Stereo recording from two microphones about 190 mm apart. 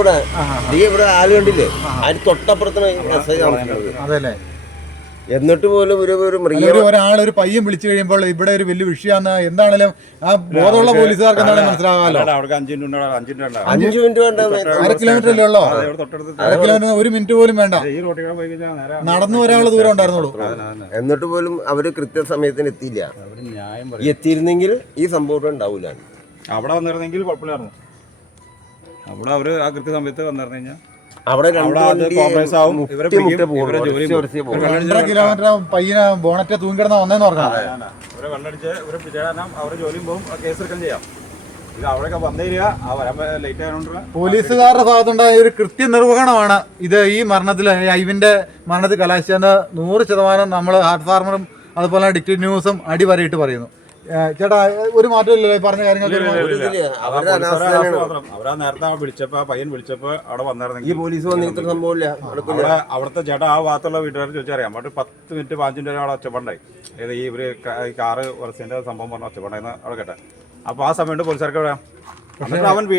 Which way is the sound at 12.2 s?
45° left (ahead or behind).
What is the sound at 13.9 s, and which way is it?
Speech, 30° left (ahead or behind).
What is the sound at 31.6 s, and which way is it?
A man's voice, 45° left (ahead or behind).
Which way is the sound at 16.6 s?
30° right (ahead or behind).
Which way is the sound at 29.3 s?
65° left (ahead or behind).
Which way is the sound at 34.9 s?
30° right (ahead or behind).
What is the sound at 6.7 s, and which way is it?
A man's voice, 40° right (ahead or behind).